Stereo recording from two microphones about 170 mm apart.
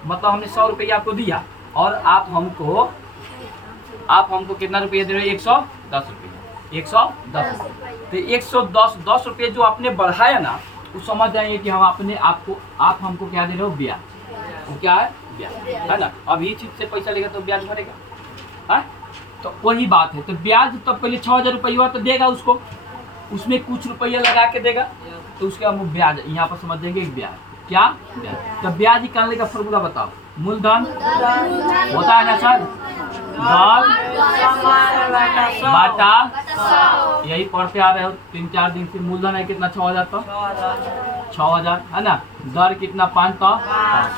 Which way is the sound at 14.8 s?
30° left (ahead or behind).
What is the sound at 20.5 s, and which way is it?
A man's voice, 25° left (ahead or behind).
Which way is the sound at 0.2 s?
15° left (ahead or behind).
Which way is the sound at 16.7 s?
25° left (ahead or behind).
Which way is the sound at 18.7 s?
35° left (ahead or behind).